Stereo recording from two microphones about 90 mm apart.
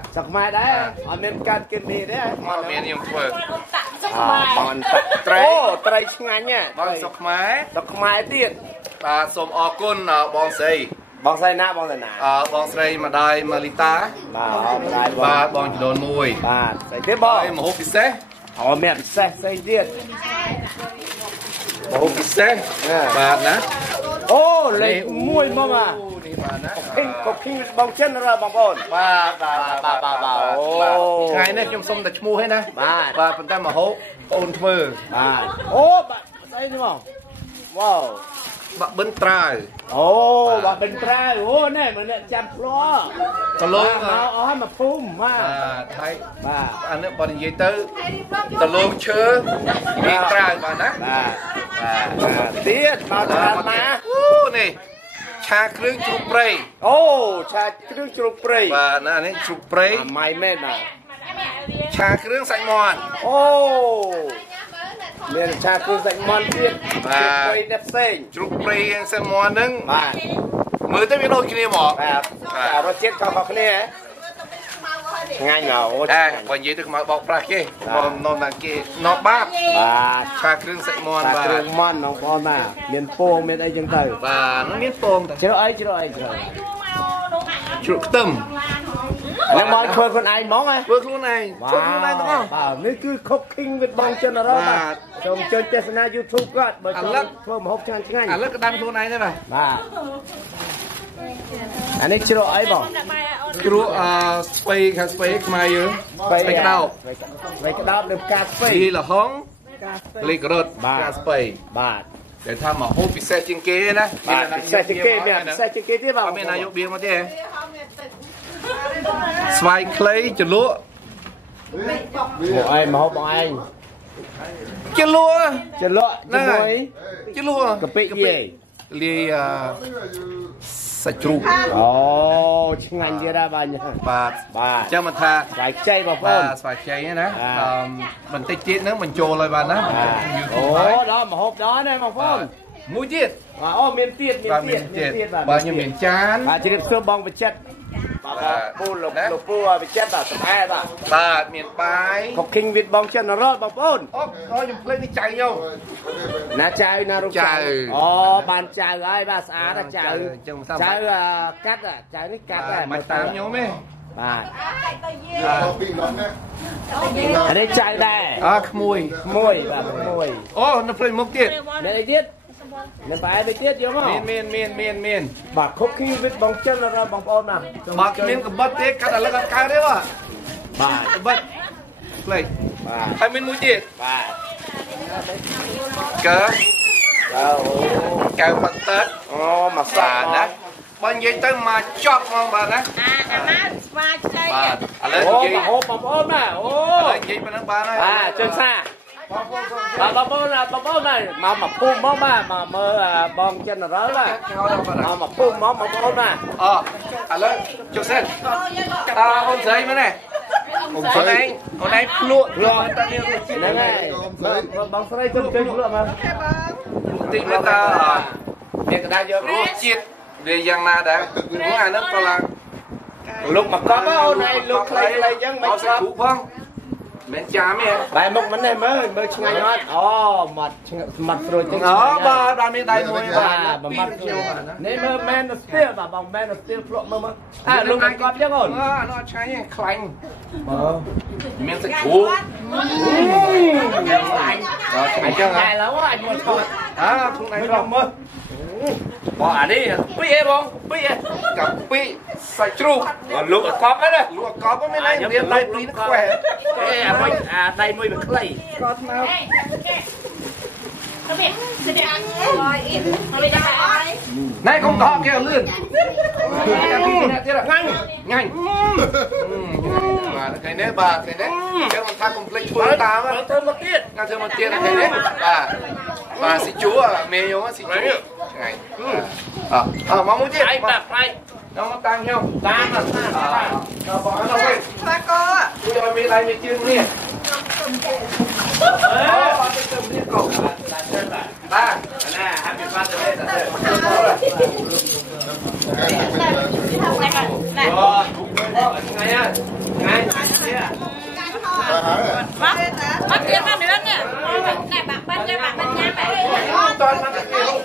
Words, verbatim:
จักรมาได้อเมริกันกินมีได้อเมริกันเปิดบอลไตรไตรช่างเนี่ยบอลจักรมาจักรมาติดสมอกุลบอลใส่บอลใส่หน้าบอลใส่หน้าบอลใส่มาได้มาลิตาบาบอลโดนมวยใส่เทียบบอลมาหุบพิเศษอ๋อแม่พิเศษใส่เทียบมาหุบพิเศษบาทนะโอ้เลยมวยมามาพิงก็พิงบอลเช่นอะไรบอลบอลบ้าบ้าบ้าบ้าบ้าโอ้ไงเนี่ยยมส้มแต่ชูให้นะบ้าบ้าเป็นแต่มาหุบโอนมือบ้าโอ้บ้าใส่นี่มั้งว้าวบะเป็นตราโอ้บะเป็นตราโอ้เนี่ยมันเนี่ยจำพล้อตะลุงเอาเอาให้มาพุ่มมาไทยมาอันนี้บอลยีเตอร์ตะลุงเชื่อมีตราบ้านะเตี้ยมาทำมาโอ้นี่ชาเครื่องจุกเปรย์โอ้ชาเครื่องจุกเปรย์บ้านะนี่จุกเปรย์ไม่แม่น่ะชาเครื่องใส่หมอนโอ้เมียชาคือใส่มอนเตี้ยมาจุกเปรย์ยังใส่มอนนึงมามือเต้ไม่โดนกินหมอกครับเราเช็ดเขาเขาเนี่ยง่ายเหงาได้วันยี่ถึงมาบอกปลาเก้นอนนอนนังเก้นอนบ้าชาเครื่องใส่มอนชาเครื่องมอนน้องพ่อน่ะเมียนโป่งเมียนไอ้ยังไงบ้าน้องเมียนโป่งเจ้าไอ้เจ้าไอ้เจ้าจุกตึมแล้วมอนเคยคนไอ้มองไงเคยคนไอ้คนไอ้ต้องบ้านี่คือคุกกิ้งเป็นบางจนอะไรบ้าชมเจอเจสนายูทูบก็เบอร์ชมเพิ่มหกชั้นง่ายอ่ะแล้วก็ดังคนไอ้ใช่ไหมบ้าอันนี้ชิโร่ไอ้บอกชิโร่อ่าสเปย์ค่ะสเปย์มาเยอะสเปย์กระดาษสเปย์กระดาษเดือบกาสเปย์ดีเหรอฮ้องเลยกระโดดกาสเปย์บ้าเดี๋ยวทำมาโฮพิเศษจิงเก้นะพิเศษจิงเก้เนี่ยพิเศษจิงเก้ที่บอกเขาเป็นนายกเบียร์มาเจ้สไวค์เคลย์จะลุ้บอกไอ้มาบอกไอ้จะลุ้จะลุ้จะมวยจะลุ้กระเปียเลียสัจจุโอ้ช่างเยอะได้บ้างเนี่ยบาทบาทเจ้ามันทาสายใจบอกพ่อสายใจเนี่ยนะมันติดจิตนึกมันโจเลยบ้านนะโอ้đó mà hộp đó nàyบอกพ่อมุ้ยจิตโอ้เมียนติดเมียนติดเมียนติดบ้านยังเมียนจานบ้านจะเรียกเสื้อบองไปเช็ดปูหลบหลบปูไปเช็ดแบบสบายป่ะบาทเมียนไปขบคิงวิดบองเช็ดนรกบอกพ่อโอ้ก็ยังเล่นในใจอยู่น่าใจน่ารู้ใจอ๋อบานใจไอ้บ้านสะอาดใจใจกัดอ่ะใจนี่กัดอ่ะมาตามโยมไหมบาทอันนี้ใจได้อ๋อขโมยขโมยแบบขโมยโอ้นั่นเป็นมุกจิตนั่นไอ้จิต nên phải được chết chưa không? Miền miền miền miền bạc khúc khi biết bóng chân là bóng ôm nào. Bạc miền cầm bát thế cắt là cắt cái đấy mà. Bà bát lấy. Hai miền mũi chết. Bà. Cờ. Cờ bát tết. Oh mà xả đấy. Bao nhiêu tới mà chọc không bà đó? À, à má, ba chơi à? À lên gì? Ô, bóng ôm nè, ô. Lên gì mà nó ba này? À, chơi xa. Bà bóng ôm này, bóng ôm này, mà mà phun bóng ba, mà mơ bóng chân là rớt là. Mà mà phun bóng bóng ôm nè. Ờ, à lên, chơi xem. À, ôn giấy mà nè. Ôn giấy. Ôn này lụa, lụa. Đấy này, bóng giấy chân chân lụa mà. Tí mới ta, việc ta vô rốt chiết. Vì dân na đã những ai nó có là lúc mà có cái ô này lúc lấy lấy dân mấy sẽ cũ không mẹ cha mẹ bài một vấn đề mới mới ngay hết ồ mặt mặt rồi tiếng đó ba đam mê đây môi bà bà mặt nên mơ men steel bà bằng men steel float mơ mơ à lúc này có chứ còn nó cháy clang men sẽ cũ anh anh chưa ngày lắm anh một thôi à hôm nay rồi mơ bỏ đi pi em không pi em cặp pi sài tru còn lúa cọp đấy lúa cọp mới này tiền tay pi nó khỏe à mình à đây mới được lấy con nào này không có kia lươn nhanh nhanh mà cái đấy bà cái đấy cái mình thay complete thua ta mà thêm một tiết ngăn thêm một tiết cái đấy bà bà sĩ chúa mê nhau á sĩ chúa này à à mong muốn chứ anh đặt này nó nó tăng nhau tăng là tăng nó bỏ nó quay ta có bây giờ mình lại mình chiên đi ba nè happy birthday này ngày á ngày mắt mắt kia mắt nữa nè này bạn bên kia bạn bên nhà bạn toàn mắt kia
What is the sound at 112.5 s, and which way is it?
Speech, 20° right (ahead or behind).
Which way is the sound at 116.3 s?
15° right (ahead or behind).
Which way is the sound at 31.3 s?
20° right (ahead or behind).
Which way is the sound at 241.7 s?
15° left (ahead or behind).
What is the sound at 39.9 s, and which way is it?
Speech, 30° left (ahead or behind).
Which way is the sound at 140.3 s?
20° right (ahead or behind).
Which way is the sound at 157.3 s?
20° right (ahead or behind).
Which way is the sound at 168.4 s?
10° left (ahead or behind).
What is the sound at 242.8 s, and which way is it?
Speech, 15° right (ahead or behind).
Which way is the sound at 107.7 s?
35° left (ahead or behind).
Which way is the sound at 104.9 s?
20° right (ahead or behind).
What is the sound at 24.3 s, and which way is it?
Speech, 25° left (ahead or behind).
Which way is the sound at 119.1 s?
20° right (ahead or behind).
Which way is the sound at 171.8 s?
35° left (ahead or behind).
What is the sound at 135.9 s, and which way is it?
A man's voice, 30° left (ahead or behind).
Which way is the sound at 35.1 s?
30° left (ahead or behind).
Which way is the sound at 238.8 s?
20° left (ahead or behind).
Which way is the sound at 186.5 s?
20° left (ahead or behind).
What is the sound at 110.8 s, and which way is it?
Speech, 30° left (ahead or behind).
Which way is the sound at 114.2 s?
20° left (ahead or behind).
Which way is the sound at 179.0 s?
20° right (ahead or behind).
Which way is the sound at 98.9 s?
10° right (ahead or behind).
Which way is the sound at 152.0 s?
10° right (ahead or behind).